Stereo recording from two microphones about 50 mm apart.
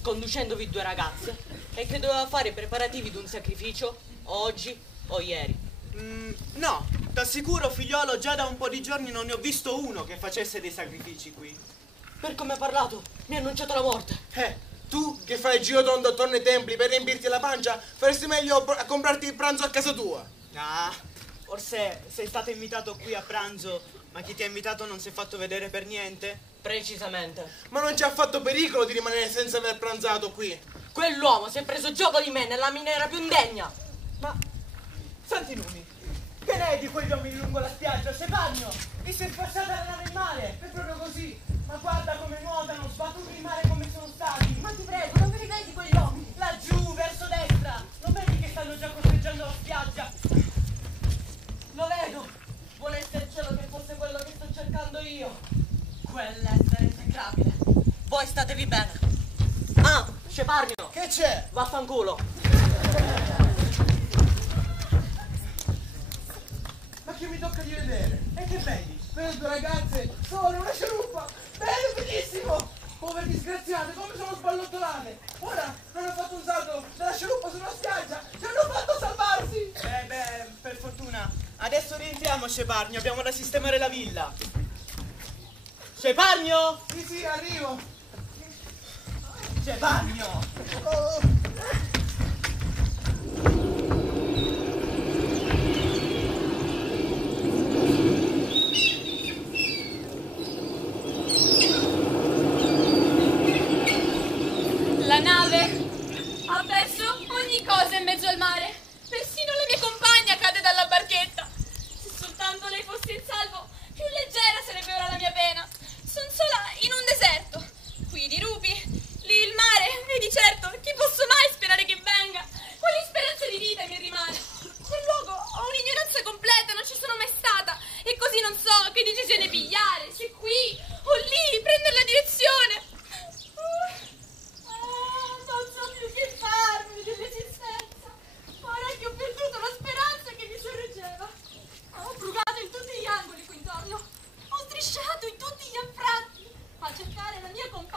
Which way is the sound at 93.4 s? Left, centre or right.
Left.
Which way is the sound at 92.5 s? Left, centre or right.
Left.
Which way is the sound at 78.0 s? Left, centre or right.
Centre.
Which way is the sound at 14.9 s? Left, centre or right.
Right.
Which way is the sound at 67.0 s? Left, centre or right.
Centre.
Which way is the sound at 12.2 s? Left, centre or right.
Centre.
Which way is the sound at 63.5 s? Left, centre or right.
Right.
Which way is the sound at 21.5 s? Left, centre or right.
Centre.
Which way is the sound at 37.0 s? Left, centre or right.
Right.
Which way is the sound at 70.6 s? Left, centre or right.
Centre.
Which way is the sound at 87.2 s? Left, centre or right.
Centre.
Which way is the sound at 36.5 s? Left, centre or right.
Right.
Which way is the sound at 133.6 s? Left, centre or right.
Centre.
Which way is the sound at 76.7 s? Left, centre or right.
Centre.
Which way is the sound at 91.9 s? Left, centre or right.
Centre.